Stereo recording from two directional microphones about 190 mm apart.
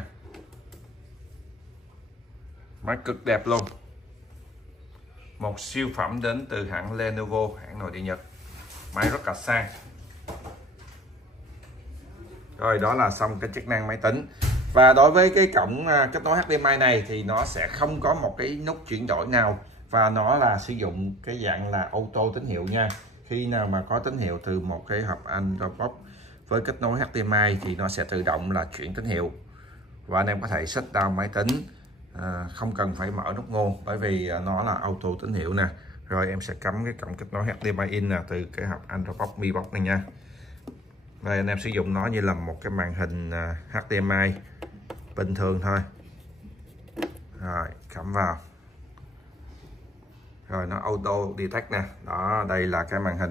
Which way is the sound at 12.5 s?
10° right (ahead or behind).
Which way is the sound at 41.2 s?
Centre (ahead or behind).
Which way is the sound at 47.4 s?
15° right (ahead or behind).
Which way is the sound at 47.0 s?
Centre (ahead or behind).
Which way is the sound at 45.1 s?
15° right (ahead or behind).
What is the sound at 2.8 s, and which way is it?
A man's voice, 5° right (ahead or behind).